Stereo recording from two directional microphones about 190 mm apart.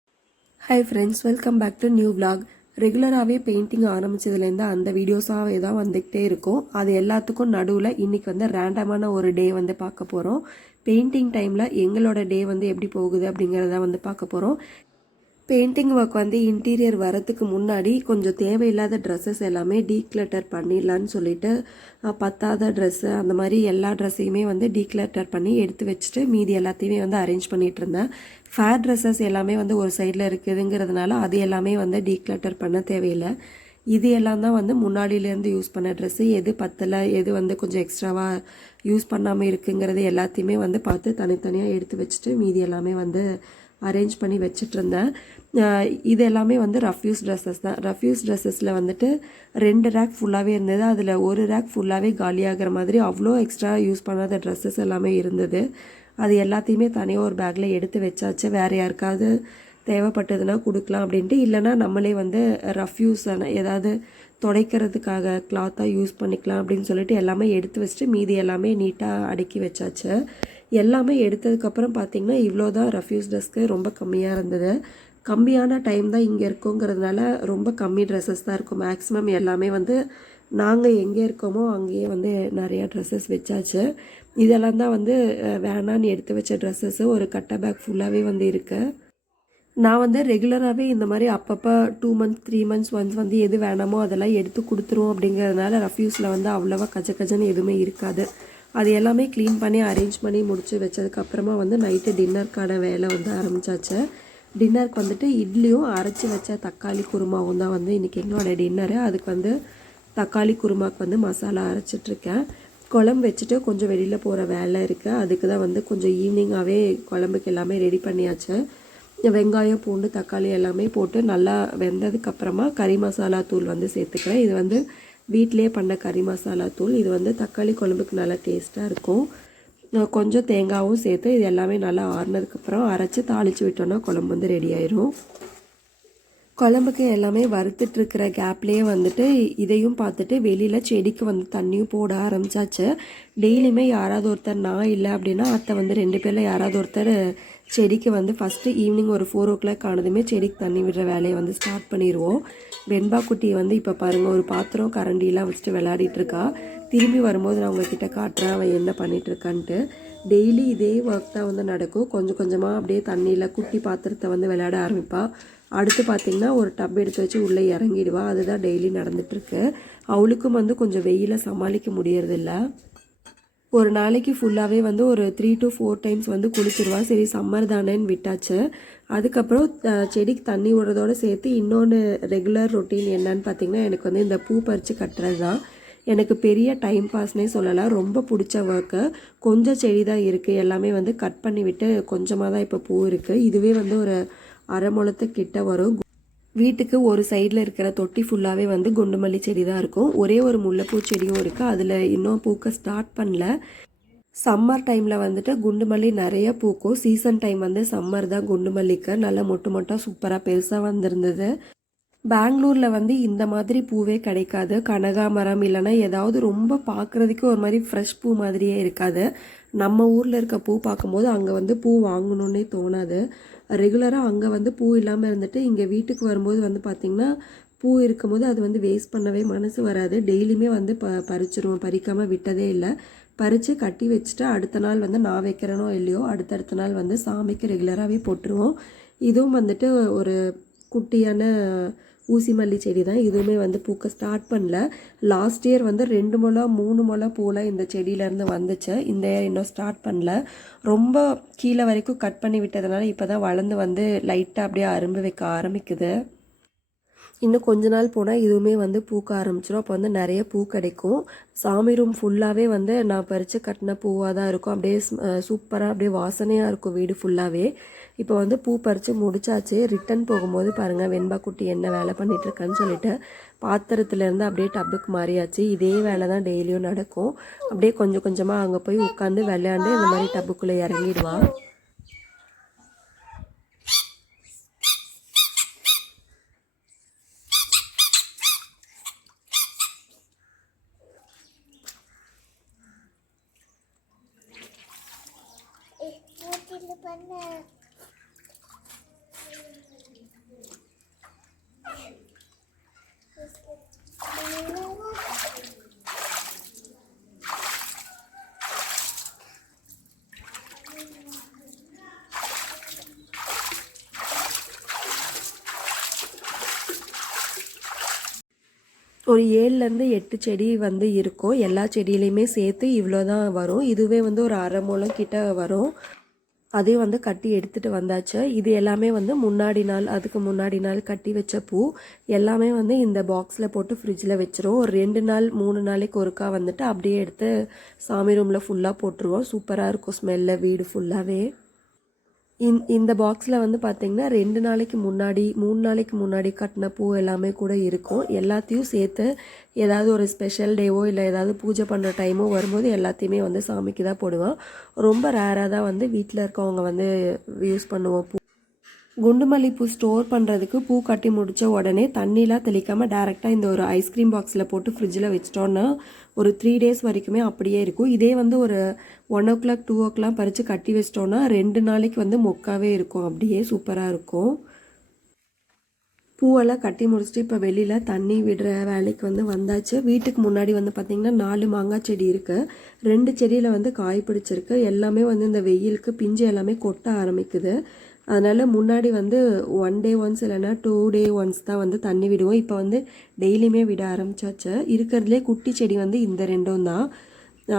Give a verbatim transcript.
Hi friends, welcome back to new vlog. ரெகுலராகவே painting ஆரம்பித்ததுலேருந்து அந்த வீடியோஸாகவே தான் வந்துக்கிட்டே இருக்கும். அது எல்லாத்துக்கும் நடுவில் இன்றைக்கி வந்து ரேண்டமான ஒரு டே வந்து பார்க்க போகிறோம். பெயிண்டிங் டைமில் எங்களோட டே வந்து எப்படி போகுது அப்படிங்கிறத வந்து பார்க்க போகிறோம். பெயிண்டிங் ஒர்க் வந்து இன்டீரியர் வரத்துக்கு முன்னாடி கொஞ்சம் தேவையில்லாத ட்ரெஸ்ஸஸ் எல்லாமே டீக்ளட்டர் பண்ணிடலான்னு சொல்லிட்டு பத்தாத ட்ரெஸ்ஸு அந்த மாதிரி எல்லா ட்ரெஸ்ஸையுமே வந்து டீக்ளட்டர் பண்ணி எடுத்து வச்சுட்டு மீதி எல்லாத்தையுமே வந்து அரேஞ்ச் பண்ணிகிட்டு இருந்தேன். ஃபேர் ட்ரெஸ்ஸஸ் எல்லாமே வந்து ஒரு சைடில் இருக்குதுங்கிறதுனால அது எல்லாமே வந்து டீக்ளட்டர் பண்ண தேவையில்லை. இது எல்லாம் தான் வந்து முன்னாடியிலேருந்து யூஸ் பண்ண ட்ரெஸ்ஸு, எது பத்தலை எது வந்து கொஞ்சம் எக்ஸ்ட்ராவாக யூஸ் பண்ணாமல் இருக்குங்கிறது எல்லாத்தையுமே வந்து பார்த்து தனித்தனியாக எடுத்து வச்சுட்டு மீதி எல்லாமே வந்து அரேஞ்ச் பண்ணி வச்சுட்டு இருந்தேன். இது எல்லாமே வந்து ரஃப்யூஸ் ட்ரெஸ்ஸஸ் தான். ரஃப்யூஸ் ட்ரெஸ்ஸஸில் வந்துட்டு ரெண்டு ரேக் ஃபுல்லாகவே இருந்தது. அதில் ஒரு ரேக் ஃபுல்லாகவே காலியாகிற மாதிரி அவ்வளோ எக்ஸ்ட்ரா யூஸ் பண்ணாத ட்ரெஸ்ஸஸ் எல்லாமே இருந்தது. அது எல்லாத்தையுமே தனியாக ஒரு பேக்கில் எடுத்து வச்சாச்சு. வேறு யாருக்காவது தேவைப்பட்டதுன்னா கொடுக்கலாம் அப்படின்ட்டு, இல்லைனா நம்மளே வந்து ரஃப்யூஸ் ஏதாவது துடைக்கிறதுக்காக கிளாத்தாக யூஸ் பண்ணிக்கலாம் அப்படின்னு சொல்லிட்டு எல்லாமே எடுத்து வச்சுட்டு மீதி எல்லாமே நீட்டாக அடுக்கி வச்சாச்சு. எல்லாமே எடுத்ததுக்கப்புறம் பார்த்திங்கன்னா இவ்வளோ தான் ரஃப்யூஸ் ட்ரெஸ்க்கு ரொம்ப கம்மியாக இருந்தது. கம்மியான டைம் தான் இங்கே இருக்கோங்கிறதுனால ரொம்ப கம்மி ட்ரெஸ்ஸஸ் தான் இருக்கும். மேக்ஸிமம் எல்லாமே வந்து நாங்கள் எங்கே இருக்கோமோ அங்கேயே வந்து நிறையா ட்ரெஸ்ஸஸ் வச்சாச்சு. இதெல்லாம் தான் வந்து வேணான்னு எடுத்து வச்ச ட்ரெஸ்ஸஸ்ஸு ஒரு கட்டை பேக் ஃபுல்லாகவே வந்து இருக்குது. நான் வந்து ரெகுலராகவே இந்த மாதிரி அப்பப்போ two months three months once வந்து எது வேணாமோ அதெல்லாம் எடுத்து கொடுத்துருவோம். அப்படிங்கிறதுனால ரஃப்யூஸில் வந்து அவ்வளோவா கச்ச கச்சன்னு எதுவுமே இருக்காது. அது எல்லாமே க்ளீன் பண்ணி அரேஞ்ச் பண்ணி முடித்து வச்சதுக்கப்புறமா வந்து நைட்டு டின்னருக்கான வேலை வந்து ஆரம்பித்தாச்சு. டின்னருக்கு வந்துட்டு இட்லியும் அரைச்சி வச்ச தக்காளி குருமாவும் தான் வந்து இன்றைக்கி எங்களோட டின்னரு. அதுக்கு வந்து தக்காளி குருமாவுக்கு வந்து மசாலா அரைச்சிட்ருக்கேன். குழம்பு வச்சுட்டு கொஞ்சம் வெளியில் போகிற வேலை இருக்குது. அதுக்கு தான் வந்து கொஞ்சம் ஈவினிங்காகவே குழம்புக்கு எல்லாமே ரெடி பண்ணியாச்சு. வெங்காயம் பூண்டு தக்காளி எல்லாமே போட்டு நல்லா வெந்ததுக்கப்புறமா கறி மசாலா தூள் வந்து சேர்த்துக்கிறேன். இது வந்து வீட்டிலே பண்ண கறி மசாலா தூள். இது வந்து தக்காளி குழம்புக்கு நல்லா டேஸ்ட்டாக இருக்கும். கொஞ்சம் தேங்காயும் சேர்த்து இது எல்லாமே நல்லா ஆறுனதுக்கப்புறம் அரைச்சி தாளித்து விட்டோன்னா குழம்பு வந்து ரெடி ஆயிரும். குழம்புக்கு எல்லாமே வறுத்துட்ருக்கிற கேப்லேயே வந்துட்டு இதையும் பார்த்துட்டு வெளியில் செடிக்கு வந்து தண்ணியும் போட ஆரம்பித்தாச்சு. டெய்லியுமே யாராவது ஒருத்தர், நான் இல்லை அப்படின்னா அத்தை வந்து ரெண்டு பேரில் யாராவது ஒருத்தர் செடிக்கு வந்து ஃபஸ்ட்டு ஈவினிங் ஒரு ஃபோர் ஓ கிளாக் ஆனதுமே செடிக்கு தண்ணி விடுற வேலையை வந்து ஸ்டார்ட் பண்ணிடுவோம். வெண்பா குட்டி வந்து இப்போ பாருங்கள் ஒரு பாத்திரம் கரண்டிலாம் வச்சுட்டு விளையாடிட்டுருக்கா. திரும்பி வரும்போது நான் உங்ககிட்ட காட்டுறேன் அவன் என்ன பண்ணிகிட்ருக்கான்ட்டு. டெய்லி இதே ஒர்க் தான் வந்து நடக்கும். கொஞ்சம் கொஞ்சமாக அப்படியே தண்ணியில் குட்டி பாத்திரத்தை வந்து விளையாட ஆரம்பிப்பாள். அடுத்து பார்த்திங்கன்னா ஒரு டப் எடுத்து வச்சு உள்ளே இறங்கிடுவா. அதுதான் டெய்லி நடந்துகிட்ருக்கு. அவளுக்கும் வந்து கொஞ்சம் வெயிலை சமாளிக்க முடியறதில்ல. ஒரு நாளைக்கு ஃபுல்லாகவே வந்து ஒரு த்ரீ டு ஃபோர் டைம்ஸ் வந்து குளிச்சிருவா. சரி சம்மர் தானேன்னு விட்டாச்சு. அதுக்கப்புறம் செடிக்கு தண்ணி விடுறதோடு சேர்த்து இன்னொன்று ரெகுலர் ரொட்டீன் என்னன்னு பார்த்திங்கன்னா எனக்கு வந்து இந்த பூ பறித்து கட்டுறது தான். எனக்கு பெரிய டைம் பாஸ்னே சொல்லலாம். ரொம்ப பிடிச்ச ஒர்க்கு. கொஞ்சம் செடி தான் இருக்குது. எல்லாமே வந்து கட் பண்ணி விட்டு கொஞ்சமாக தான் இப்போ பூ இருக்குது. இதுவே வந்து ஒரு அரை முழத்து கிட்ட வரும். வீட்டுக்கு ஒரு சைடில் இருக்கிற தொட்டி ஃபுல்லாகவே வந்து குண்டுமல்லி செடி தான் இருக்கும். ஒரே ஒரு முல்லைப்பூ செடியும் இருக்குது. அதில் இன்னும் பூக்க ஸ்டார்ட் பண்ணல. சம்மர் டைமில் வந்துட்டு குண்டு மல்லி நிறைய பூக்கும். சீசன் டைம் வந்து சம்மர் தான் குண்டு மல்லிக்கு. நல்லா மொட்டு மொட்டாக சூப்பராக பெருசாக வந்திருந்தது. பெங்களூரில் வந்து இந்த மாதிரி பூவே கிடைக்காது. கனகாமரம் இல்லைனா ஏதாவது ரொம்ப பார்க்குறதுக்கு ஒரு மாதிரி ஃப்ரெஷ் பூ மாதிரியே இருக்காது. நம்ம ஊரில் இருக்க பூ பார்க்கும்போது அங்கே வந்து பூ வாங்கணுன்னே தோணாது. ரெகுலராக அங்கே வந்து பூ இல்லாமல் இருந்துட்டு இங்கே வீட்டுக்கு வரும்போது வந்து பார்த்திங்கன்னா பூ இருக்கும்போது அது வந்து வேஸ்ட் பண்ணவே மனசு வராது. டெய்லியுமே வந்து ப பறிச்சிருவோம். பறிக்காமல் விட்டதே இல்லை. பறித்து கட்டி வச்சுட்டு அடுத்த நாள் வந்து நான் வைக்கிறேனோ இல்லையோ அடுத்தடுத்த நாள் வந்து சாமிக்கு ரெகுலராகவே போட்டுருவோம். இதுவும் வந்துட்டு ஒரு குட்டியான ஊசி மல்லி செடி தான். இதுவுமே வந்து பூக்க ஸ்டார்ட் பண்ணல. லாஸ்ட் இயர் வந்து ரெண்டு முளை மூணு முளை பூலாம் இந்த செடியிலேருந்து வந்துச்சு. இந்த இயர் இன்னும் ஸ்டார்ட் பண்ணல. ரொம்ப கீழே வரைக்கும் கட் பண்ணி விட்டதுனால இப்போ தான் வளர்ந்து வந்து லைட்டாக அப்படியே அரும்பு வைக்க ஆரம்பிக்குது. இன்னும் கொஞ்ச நாள் போனால் இதுவுமே வந்து பூக்க ஆரம்பிச்சிடும். அப்போ வந்து நிறைய பூ கிடைக்கும். சாமி ரூம் ஃபுல்லாகவே வந்து நான் பறித்து கட்டின பூவாக தான் இருக்கும். அப்படியே சூப்பராக அப்படியே வாசனையாக இருக்கும் வீடு ஃபுல்லாகவே. இப்போ வந்து பூ பறித்து முடிச்சாச்சு. ரிட்டன் போகும்போது பாருங்கள் வெண்பா குட்டி என்ன வேலை பண்ணிகிட்ருக்கான்னு சொல்லிட்டு பாத்திரத்துலேருந்து அப்படியே டப்புக்கு மாறியாச்சு. இதே வேலை தான் டெய்லியும் நடக்கும். அப்படியே கொஞ்சம் கொஞ்சமாக அங்கே போய் உட்காந்து விளையாண்டு இந்த மாதிரி டப்புக்குள்ளே இறங்கிடுவான். ஒரு ஏழுலேருந்து எட்டு செடி வந்து இருக்கும். எல்லா செடியிலையுமே சேர்த்து இவ்வளோ தான் வரும். இதுவே வந்து ஒரு அரை மூலம் கிட்ட வரும். அதே வந்து கட்டி எடுத்துகிட்டு வந்தாச்சு. இது எல்லாமே வந்து முன்னாடி நாள் அதுக்கு முன்னாடி நாள் கட்டி வச்ச பூ எல்லாமே வந்து இந்த பாக்ஸில் போட்டு ஃப்ரிட்ஜில் வச்சிரும். ஒரு ரெண்டு நாள் மூணு நாளைக்கு ஒருக்கா வந்துட்டு அப்படியே எடுத்து சாமி ரூமில் ஃபுல்லாக போட்டுருவோம். சூப்பராக இருக்கும் ஸ்மெல்ல வீடு ஃபுல்லாகவே. இந் இந்த பாக்ஸில் வந்து பார்த்திங்கன்னா ரெண்டு நாளைக்கு முன்னாடி மூணு நாளைக்கு முன்னாடி கட்டின பூ எல்லாமே கூட இருக்கும். எல்லாத்தையும் சேர்த்து ஏதாவது ஒரு ஸ்பெஷல் டேவோ இல்லை ஏதாவது பூஜை பண்ணுற டைமோ வரும்போது எல்லாத்தையுமே வந்து சாமிக்கு தான் போடுவோம். ரொம்ப ரேராக தான் வந்து வீட்டில் இருக்கவங்க வந்து யூஸ் பண்ணுவோம். பூ குண்டு மல்லிப்பூ ஸ்டோர் பண்ணுறதுக்கு பூ கட்டி முடித்த உடனே தண்ணிலாம் தெளிக்காமல் டேரெக்டாக இந்த ஒரு ஐஸ்கிரீம் பாக்ஸில் போட்டு ஃப்ரிட்ஜில் வச்சிட்டோன்னா ஒரு த்ரீ டேஸ் வரைக்குமே அப்படியே இருக்கும். இதே வந்து ஒரு ஒன் ஓ கிளாக் டூ ஓ கிளாக் பறித்து கட்டி வச்சிட்டோன்னா ரெண்டு நாளைக்கு வந்து மொக்காவே இருக்கும். அப்படியே சூப்பராக இருக்கும். பூவெல்லாம் கட்டி முடிச்சுட்டு இப்போ வெளியில் தண்ணி விடுற வேலைக்கு வந்து வந்தாச்சு. வீட்டுக்கு முன்னாடி வந்து பார்த்திங்கன்னா நாலு மாங்காய் செடி இருக்குது. ரெண்டு செடியில் வந்து காய் பிடிச்சிருக்கு. எல்லாமே வந்து இந்த வெயிலுக்கு பிஞ்சு எல்லாமே கொட்ட ஆரம்பிக்குது. அதனால் முன்னாடி வந்து ஒன் டே ஒன்ஸ் இல்லைன்னா டூ டே ஒன்ஸ் தான் வந்து தண்ணி விடுவோம். இப்போ வந்து டெய்லியுமே விட ஆரம்பிச்சாச்சு. இருக்கிறதுலே குட்டி செடி வந்து இந்த ரெண்டும் தான்.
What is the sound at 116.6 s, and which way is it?
Speech, 40° left (ahead or behind).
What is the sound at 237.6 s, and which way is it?
Speech, 65° left (ahead or behind).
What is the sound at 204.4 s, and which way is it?
A woman's voice, 15° right (ahead or behind).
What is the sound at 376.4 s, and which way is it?
A woman's voice, 5° left (ahead or behind).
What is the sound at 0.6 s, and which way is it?
A woman's voice, 15° right (ahead or behind).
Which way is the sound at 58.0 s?
10° right (ahead or behind).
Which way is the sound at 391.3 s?
5° right (ahead or behind).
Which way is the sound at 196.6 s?
15° right (ahead or behind).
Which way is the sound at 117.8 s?
Centre (ahead or behind).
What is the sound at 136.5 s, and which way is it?
A woman's voice, 20° right (ahead or behind).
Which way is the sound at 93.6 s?
10° right (ahead or behind).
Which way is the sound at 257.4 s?
10° right (ahead or behind).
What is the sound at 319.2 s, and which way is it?
A woman's voice, 10° right (ahead or behind).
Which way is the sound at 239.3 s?
20° left (ahead or behind).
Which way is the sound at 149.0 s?
5° right (ahead or behind).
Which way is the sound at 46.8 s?
Centre (ahead or behind).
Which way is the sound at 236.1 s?
25° left (ahead or behind).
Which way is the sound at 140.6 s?
10° right (ahead or behind).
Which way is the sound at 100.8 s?
10° left (ahead or behind).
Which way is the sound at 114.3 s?
Centre (ahead or behind).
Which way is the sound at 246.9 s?
25° left (ahead or behind).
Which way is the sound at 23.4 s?
5° right (ahead or behind).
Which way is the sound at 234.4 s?
15° left (ahead or behind).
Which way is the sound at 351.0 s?
5° right (ahead or behind).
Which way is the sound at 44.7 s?
10° right (ahead or behind).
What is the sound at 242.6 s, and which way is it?
Speech, 10° left (ahead or behind).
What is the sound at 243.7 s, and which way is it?
Speech, 5° left (ahead or behind).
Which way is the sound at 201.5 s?
5° right (ahead or behind).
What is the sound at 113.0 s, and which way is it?
Speech, centre (ahead or behind).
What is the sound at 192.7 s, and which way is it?
A woman's voice, 5° left (ahead or behind).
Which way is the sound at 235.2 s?
35° left (ahead or behind).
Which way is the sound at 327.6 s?
10° right (ahead or behind).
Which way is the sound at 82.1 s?
10° right (ahead or behind).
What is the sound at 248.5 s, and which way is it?
Speech, 5° right (ahead or behind).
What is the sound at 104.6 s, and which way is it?
Speech, 10° left (ahead or behind).